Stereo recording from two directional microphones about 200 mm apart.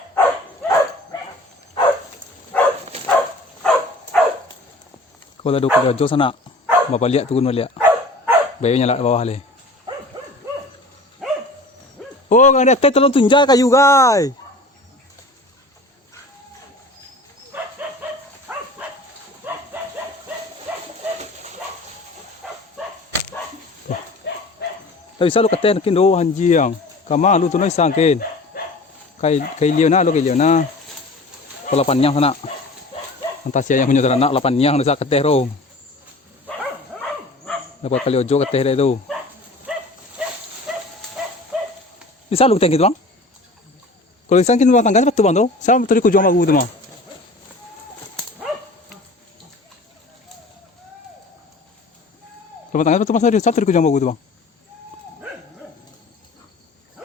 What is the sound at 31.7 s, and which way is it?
Speech, 30° left (ahead or behind).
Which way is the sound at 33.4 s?
40° left (ahead or behind).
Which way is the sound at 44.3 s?
35° left (ahead or behind).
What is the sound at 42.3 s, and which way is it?
Speech, 30° left (ahead or behind).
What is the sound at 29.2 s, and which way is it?
Speech, 35° left (ahead or behind).